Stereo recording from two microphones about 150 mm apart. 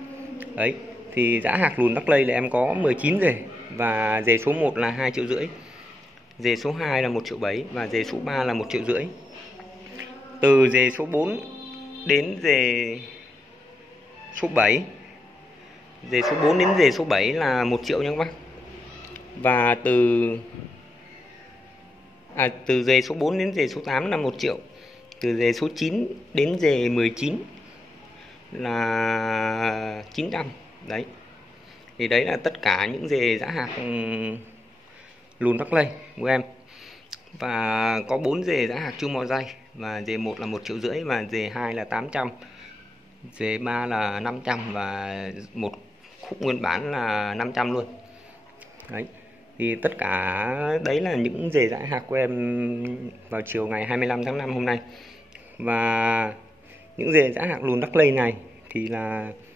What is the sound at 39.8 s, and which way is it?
Speech, centre (ahead or behind).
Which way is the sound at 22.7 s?
Centre (ahead or behind).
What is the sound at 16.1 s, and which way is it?
Speech, centre (ahead or behind).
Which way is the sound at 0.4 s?
10° right (ahead or behind).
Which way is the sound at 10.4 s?
10° right (ahead or behind).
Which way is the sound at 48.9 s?
15° right (ahead or behind).